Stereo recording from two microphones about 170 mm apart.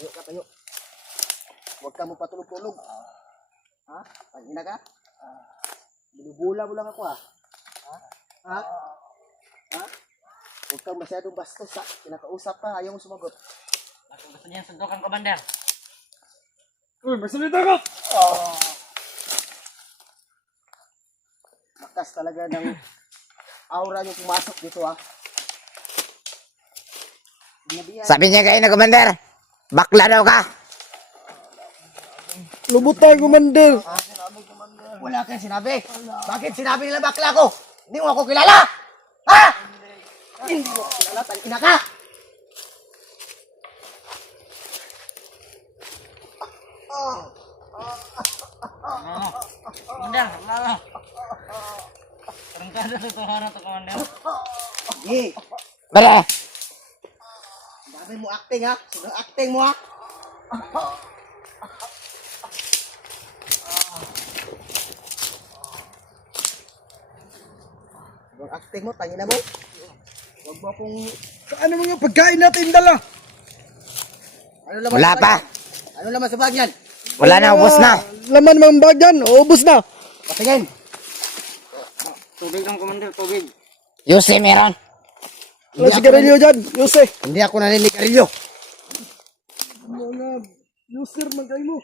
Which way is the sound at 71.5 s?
80° left.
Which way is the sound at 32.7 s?
50° left (ahead or behind).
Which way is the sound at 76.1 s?
60° right (ahead or behind).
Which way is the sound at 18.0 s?
10° right (ahead or behind).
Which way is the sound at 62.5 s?
50° left (ahead or behind).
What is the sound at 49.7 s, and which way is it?
Speech, 75° left (ahead or behind).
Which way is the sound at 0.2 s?
5° right (ahead or behind).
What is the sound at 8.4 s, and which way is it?
Speech, 5° right (ahead or behind).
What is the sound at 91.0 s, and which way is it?
Speech, 70° left (ahead or behind).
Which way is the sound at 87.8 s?
15° right (ahead or behind).